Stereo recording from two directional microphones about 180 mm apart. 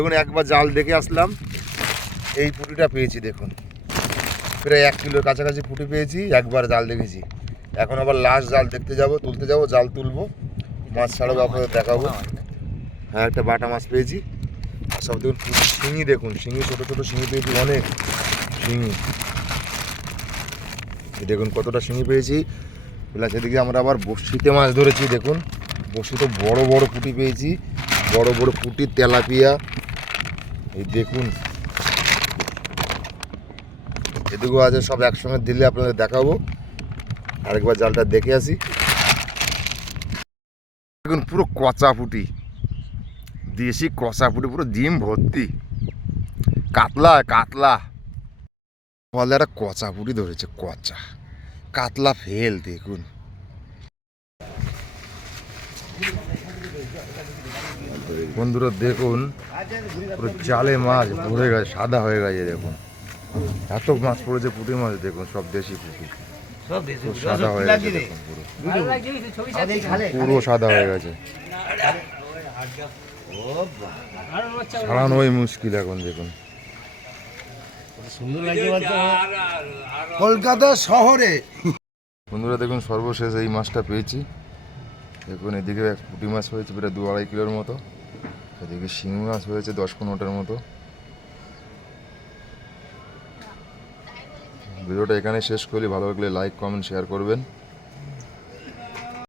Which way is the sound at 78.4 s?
45° right (ahead or behind).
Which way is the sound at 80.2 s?
20° right (ahead or behind).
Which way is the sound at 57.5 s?
Centre (ahead or behind).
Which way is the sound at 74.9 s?
5° right (ahead or behind).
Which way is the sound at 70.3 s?
15° right (ahead or behind).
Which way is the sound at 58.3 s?
Centre (ahead or behind).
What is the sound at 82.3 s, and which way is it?
Speech, 5° left (ahead or behind).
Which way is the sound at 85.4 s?
10° left (ahead or behind).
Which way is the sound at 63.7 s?
10° left (ahead or behind).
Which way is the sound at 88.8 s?
5° left (ahead or behind).